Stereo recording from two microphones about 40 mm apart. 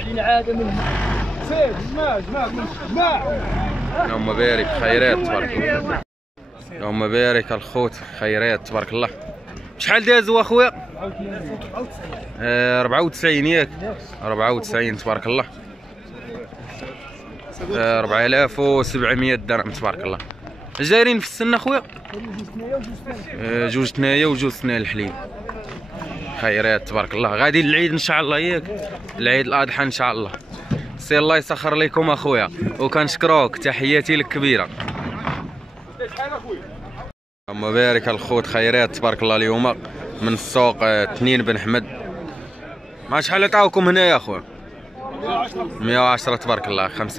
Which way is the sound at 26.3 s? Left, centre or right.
Centre.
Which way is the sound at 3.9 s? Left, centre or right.
Centre.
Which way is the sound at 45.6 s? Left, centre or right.
Centre.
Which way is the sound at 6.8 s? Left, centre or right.
Centre.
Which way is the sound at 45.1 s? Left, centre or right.
Centre.